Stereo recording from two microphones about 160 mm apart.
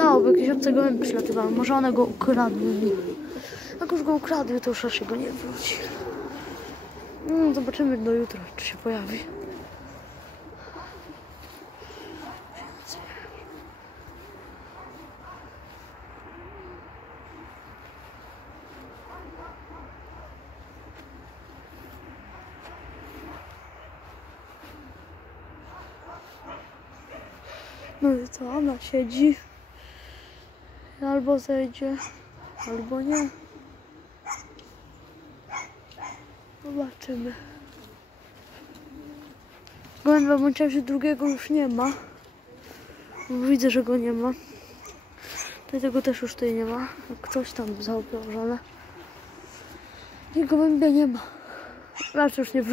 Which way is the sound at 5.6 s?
25° left (ahead or behind).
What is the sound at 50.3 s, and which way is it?
Speech, 15° left (ahead or behind).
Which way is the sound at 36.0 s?
70° right (ahead or behind).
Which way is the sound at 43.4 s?
Centre (ahead or behind).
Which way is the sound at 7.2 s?
10° left (ahead or behind).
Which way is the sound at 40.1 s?
Centre (ahead or behind).